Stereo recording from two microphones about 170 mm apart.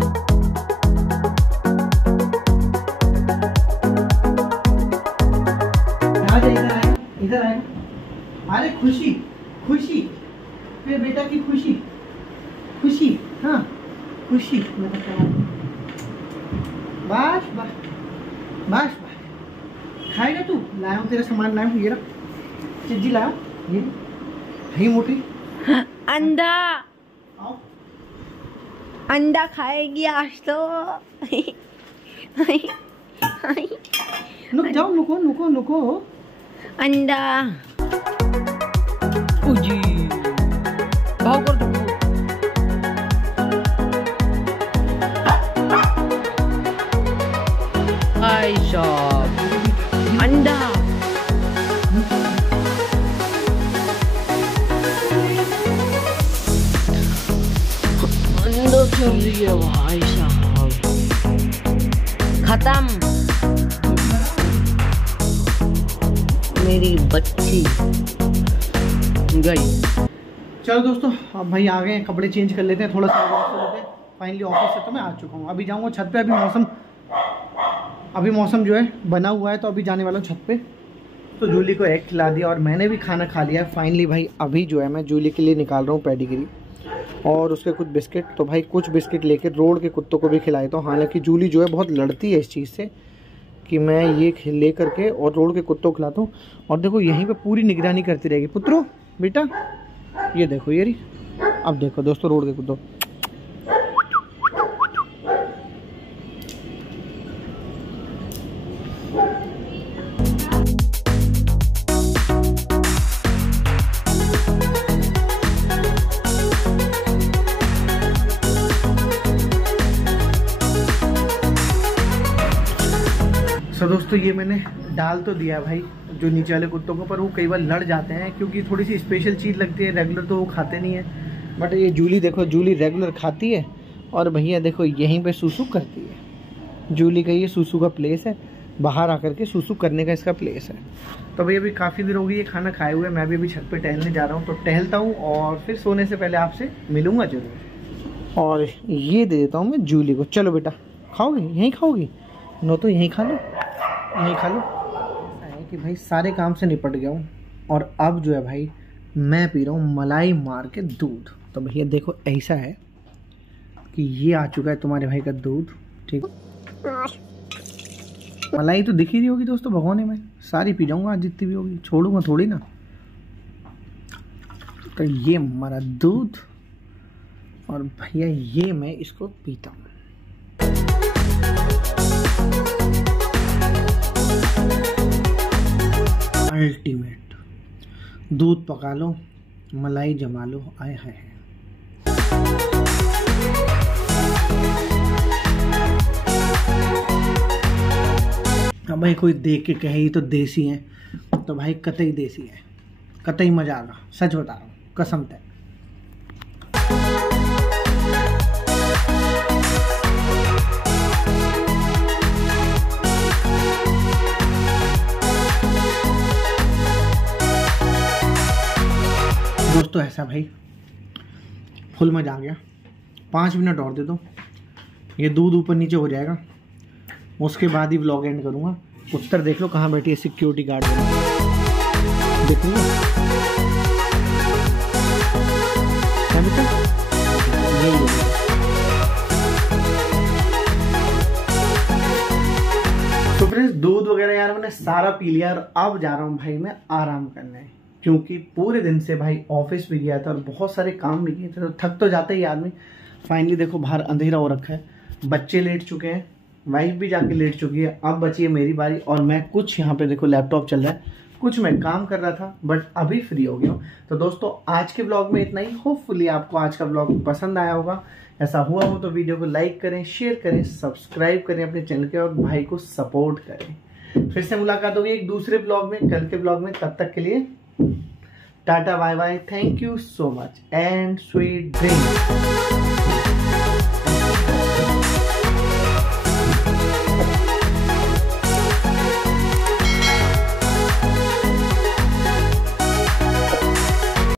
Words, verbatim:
इधर आए। अरे खुशी खुशी, मेरे बेटा की खुशी खुशी, हाँ खुशी, बस बस बस बस। खाएगा तू? लाया हूँ तेरा सामान, लाया हूँ, ये रख चिज्जी लाया, ये ही मोटी अंडा, आओ अंडा खाएगी आज तो। नुक जाओ, नुको नुको नुको अंडा। उजी भाव कर दो। आई शॉप अंडा। अंडा चल रही है भाई साहब, खत्म मेरी बच्ची गई। चलो दोस्तों, अब भाई आ गए, कपड़े चेंज कर लेते हैं, थोड़ा सा कर लेते हैं। फाइनली ऑफिस से तो मैं आ चुका हूँ, अभी जाऊँगा छत पे। अभी मौसम अभी मौसम जो है बना हुआ है, तो अभी जाने वाला हूँ छत पे। तो जूली को एग खिला दिया और मैंने भी खाना खा लिया फाइनली भाई। अभी जो है मैं जूली के लिए निकाल रहा हूँ पेडिग्री और उसके कुछ बिस्किट। तो भाई कुछ बिस्किट लेके रोड के कुत्तों को भी खिलाए। तो हालांकि जूली जो है बहुत लड़ती है इस चीज़ से कि मैं ये ले करके और रोड के कुत्तों को खिलाता हूँ। और देखो यहीं पे पूरी निगरानी करती रहेगी। पुत्रो बेटा ये देखो, ये रही। अब देखो दोस्तों रोड के कुत्तों, तो दोस्तों ये मैंने डाल तो दिया भाई जो नीचे वाले कुत्तों को, पर वो कई बार लड़ जाते हैं क्योंकि थोड़ी सी स्पेशल चीज़ लगती है। रेगुलर तो वो खाते नहीं है, बट ये जूली देखो, जूली रेगुलर खाती है। और भैया देखो यहीं पे सूसू करती है। जूली का ये सूसू का प्लेस है, बाहर आकर के सूसू करने का इसका प्लेस है। तो भाई अभी काफ़ी देर हो गई ये खाना खाए हुए, मैं भी अभी छत पे टहलने जा रहा हूँ। तो टहलता हूँ और फिर सोने से पहले आपसे मिलूँगा जरूर। और ये दे देता हूँ मैं जूली को। चलो बेटा खाओगी, यहीं खाओगी? नो तो यहीं खा लो, यहीं खा लो। ऐसा है कि भाई सारे काम से निपट गया हूँ और अब जो है भाई मैं पी रहा हूँ मलाई मार के दूध। तो भैया देखो ऐसा है कि ये आ चुका है तुम्हारे भाई का दूध, ठीक। मलाई तो दिख ही रही होगी दोस्तों भगोने में, सारी पी जाऊँगा आज जितनी भी होगी, छोड़ूंगा थोड़ी ना। तो ये हमारा दूध और भैया ये मैं इसको पीता हूँ। अल्टीमेट दूध पका लो, मलाई जमा लो, आए हाय है। अब भाई कोई देख के कहे ये तो देसी है, तो भाई कतई देसी है, कतई मजा आ रहा, सच बता रहा हूँ कसम से। दोस्तों ऐसा भाई फुल मजा आ गया। पाँच मिनट और दे दो, ये दूध ऊपर नीचे हो जाएगा, उसके बाद ही व्लॉग एंड करूँगा। उत्तर देख लो कहाँ बैठी है सिक्योरिटी गार्ड, देखूँगा यही तो फ्रेंड्स दूध वगैरह यार मैंने सारा पी लिया और अब जा रहा हूँ भाई मैं आराम करने, क्योंकि पूरे दिन से भाई ऑफिस भी गया था और बहुत सारे काम भी किए थे, तो थक तो जाता ही आदमी। फाइनली देखो बाहर अंधेरा हो रखा है, बच्चे लेट चुके हैं, वाइफ भी जाके लेट चुकी है, अब बची है मेरी बारी। और मैं कुछ यहाँ पे देखो लैपटॉप चल रहा है, कुछ मैं काम कर रहा था, बट अभी फ्री हो गया हूँ। तो दोस्तों आज के ब्लॉग में इतना ही। होपफुली आपको आज का ब्लॉग पसंद आया होगा। ऐसा हुआ हो तो वीडियो को लाइक करें, शेयर करें, सब्सक्राइब करें अपने चैनल के और भाई को सपोर्ट करें। फिर से मुलाकात होगी एक दूसरे ब्लॉग में, कल के ब्लॉग में। तब तक के लिए tata bye bye, thank you so much and sweet dreams.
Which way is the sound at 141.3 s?
15° right (ahead or behind).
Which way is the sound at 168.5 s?
10° left (ahead or behind).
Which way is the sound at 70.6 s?
Centre (ahead or behind).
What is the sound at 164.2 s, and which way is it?
Speech, 5° right (ahead or behind).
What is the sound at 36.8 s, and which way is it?
Music, centre (ahead or behind).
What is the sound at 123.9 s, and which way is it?
Speech, 20° right (ahead or behind).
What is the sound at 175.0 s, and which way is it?
Speech, 15° left (ahead or behind).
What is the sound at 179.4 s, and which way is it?
Speech, 20° right (ahead or behind).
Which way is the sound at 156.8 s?
Centre (ahead or behind).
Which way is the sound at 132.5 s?
5° left (ahead or behind).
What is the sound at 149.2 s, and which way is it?
Speech, 25° right (ahead or behind).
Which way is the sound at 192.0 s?
Centre (ahead or behind).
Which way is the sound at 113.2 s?
Centre (ahead or behind).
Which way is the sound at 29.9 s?
Centre (ahead or behind).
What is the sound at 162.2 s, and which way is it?
Speech, 55° right (ahead or behind).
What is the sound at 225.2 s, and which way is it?
Speech, centre (ahead or behind).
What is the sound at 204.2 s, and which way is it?
Speech, centre (ahead or behind).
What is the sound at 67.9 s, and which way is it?
Music, centre (ahead or behind).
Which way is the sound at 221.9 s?
Centre (ahead or behind).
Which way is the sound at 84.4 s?
Centre (ahead or behind).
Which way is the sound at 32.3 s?
10° left (ahead or behind).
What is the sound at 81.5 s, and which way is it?
Speech, 15° left (ahead or behind).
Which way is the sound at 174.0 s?
10° right (ahead or behind).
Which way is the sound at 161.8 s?
30° right (ahead or behind).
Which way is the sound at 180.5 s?
Centre (ahead or behind).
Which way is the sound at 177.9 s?
5° right (ahead or behind).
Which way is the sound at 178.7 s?
35° right (ahead or behind).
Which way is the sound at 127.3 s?
15° right (ahead or behind).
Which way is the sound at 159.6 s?
5° right (ahead or behind).